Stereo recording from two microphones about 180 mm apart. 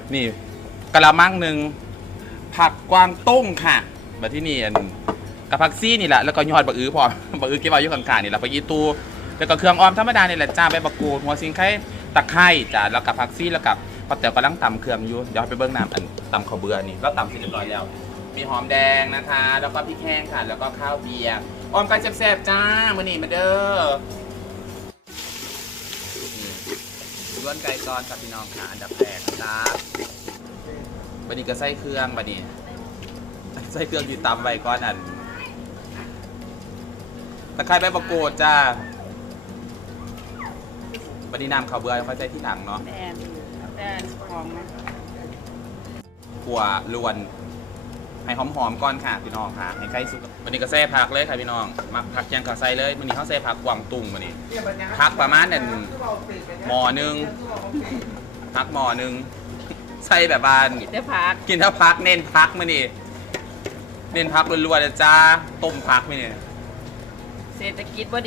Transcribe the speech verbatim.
นี่กะละมังหนึ่งผักกวางตุ้งค่ะแบบที่นี่กับผักซี่นี่แหละแล้วก็ยอดบะอื้อพอบักอื้อเก็บไว้อยู่ข้างๆนี่แหละผักอีตูแล้วก็เครื่องออมธรรมดานี่แหละจ้าใบบักกูดหัวซิงไข่ตะไคร้จ้าแล้วกับผักซี่แล้วกับป้าแต๋วกำลังตำเครื่องอยู่เดี๋ยวไปเบิ้งน้ำอันตำข้าวเบื่อนี่แล้วตำเสร็จเรียบร้อยแล้วมีหอมแดงนะคะแล้วก็พริกแห้งค่ะแล้วก็ข้าวเบียร์ออมกันแซ่บๆจ้ามื้อนี้มาเด้อล้วนไก่ตอนกับพี่น้องค่ะอันดับแรกจ้าบัดนี้ก็ใส่เครื่องบัดนี้ใส่เครื่องที่ตำไว้ก่อนอันตะไคร้ใบมะกรูดจ้าบัดนี้น้ำข้าวเบื่อค่อยใส่ที่หลังเนาะแอนแอนหอมไหมขั่วล้วนให้หอมๆก่อนค่ะพี่น้องค่ะให้ไข่สุกบัดนี้ก็ใส่ผักเลยค่ะพี่น้องมักผักยังก็ใส่เลยบัดนี้เขาใส่ผักกวางตุ้งบัดนี้ผักประมาณนั่นหม้อนึงผักหม้อนึงใส่แบบบ้านกินแต่ผักกินแต่ผักเน้นผักมานี่เน้นผักล้วนๆจ้าต้มผักมานี่เศรษฐกิจบ่ดี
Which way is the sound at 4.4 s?
5° right (ahead or behind).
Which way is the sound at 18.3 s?
15° left (ahead or behind).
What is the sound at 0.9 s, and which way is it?
Speech, centre (ahead or behind).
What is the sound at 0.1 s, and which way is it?
Chopping, 10° right (ahead or behind).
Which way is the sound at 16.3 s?
30° left (ahead or behind).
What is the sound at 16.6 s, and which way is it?
Speech, 10° left (ahead or behind).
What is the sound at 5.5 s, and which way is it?
Speech, 5° right (ahead or behind).